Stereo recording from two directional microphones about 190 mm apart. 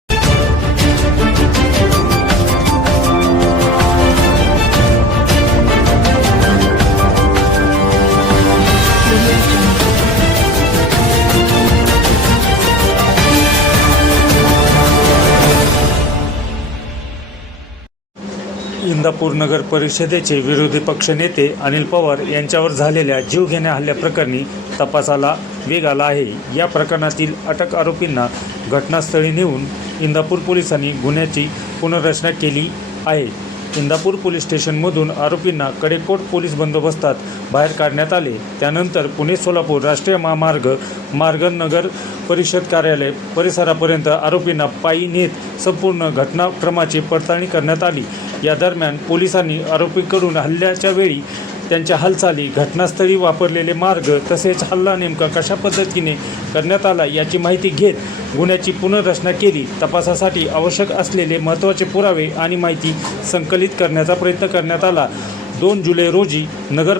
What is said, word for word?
इंदापूर नगर परिषदेचे विरोधी पक्षनेते अनिल पवार यांच्यावर झालेल्या जीवघेण्या हल्ल्याप्रकरणी तपासाला वेग आला आहे। या प्रकरणातील अटक आरोपींना घटनास्थळी नेऊन इंदापूर पोलिसांनी गुन्ह्याची पुनर्रचना केली आहे। इंदापूर पोलीस स्टेशनमधून आरोपींना कडेकोट पोलीस बंदोबस्तात बाहेर काढण्यात आले। त्यानंतर पुणे सोलापूर राष्ट्रीय महामार्ग मार्ग नगर परिषद कार्यालय परिसरापर्यंत आरोपींना पायी नेत संपूर्ण घटनाक्रमाची पडताळणी करण्यात आली। या दरम्यान पोलिसांनी आरोपीकडून हल्ल्याच्या वेळी त्यांच्या हालचाली, घटनास्थळी वापरलेले मार्ग तसेच हल्ला नेमका कशा पद्धतीने करण्यात आला याची माहिती घेत गुन्ह्याची पुनर्रचना केली। तपासासाठी आवश्यक असलेले महत्त्वाचे पुरावे आणि माहिती संकलित करण्याचा प्रयत्न करण्यात आला। दोन जुलै रोजी नगर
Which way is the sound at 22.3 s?
15° left (ahead or behind).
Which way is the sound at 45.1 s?
20° left (ahead or behind).